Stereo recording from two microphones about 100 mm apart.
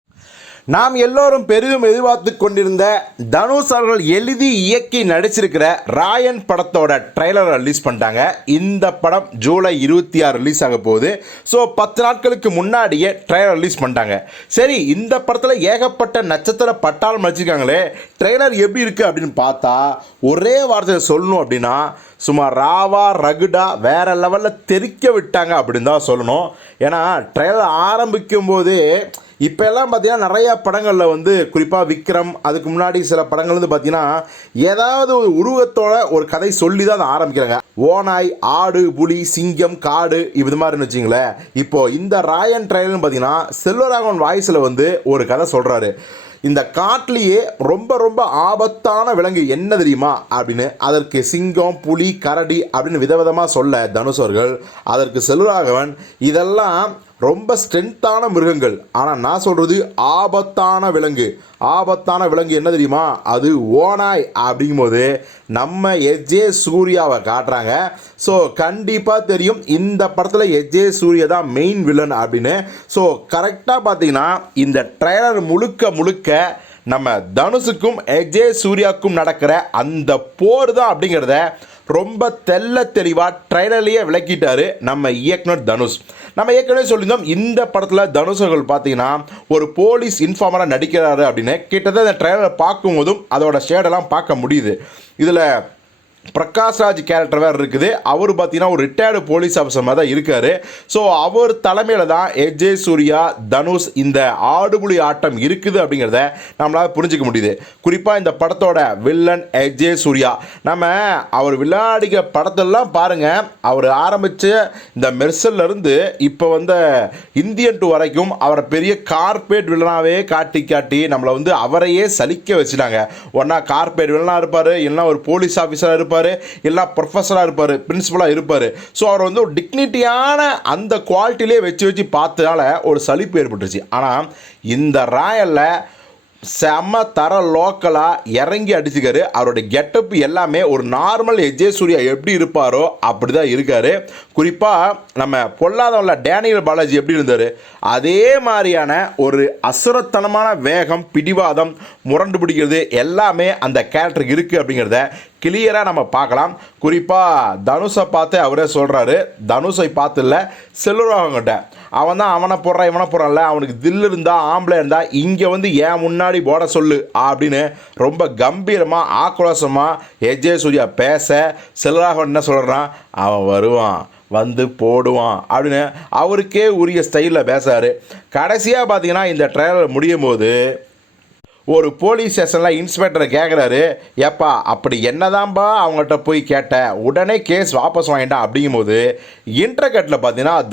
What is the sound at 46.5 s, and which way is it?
Speech, 30° right (ahead or behind).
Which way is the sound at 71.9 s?
30° right (ahead or behind).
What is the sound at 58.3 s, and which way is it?
Speech, 35° right (ahead or behind).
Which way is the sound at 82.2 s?
20° right (ahead or behind).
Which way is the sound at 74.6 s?
5° left (ahead or behind).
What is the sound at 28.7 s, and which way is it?
Speech, 50° right (ahead or behind).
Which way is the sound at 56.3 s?
50° right (ahead or behind).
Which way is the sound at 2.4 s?
40° left (ahead or behind).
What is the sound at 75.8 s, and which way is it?
Speech, 15° left (ahead or behind).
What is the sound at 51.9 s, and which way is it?
Speech, 45° right (ahead or behind).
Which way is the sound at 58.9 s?
45° right (ahead or behind).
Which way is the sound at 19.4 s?
50° left (ahead or behind).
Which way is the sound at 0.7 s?
15° left (ahead or behind).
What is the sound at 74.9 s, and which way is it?
Speech, 35° left (ahead or behind).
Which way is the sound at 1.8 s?
20° left (ahead or behind).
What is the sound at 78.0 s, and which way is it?
Speech, 25° right (ahead or behind).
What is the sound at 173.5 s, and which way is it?
Speech, 5° right (ahead or behind).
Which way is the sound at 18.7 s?
15° right (ahead or behind).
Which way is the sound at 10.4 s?
25° left (ahead or behind).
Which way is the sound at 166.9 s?
5° right (ahead or behind).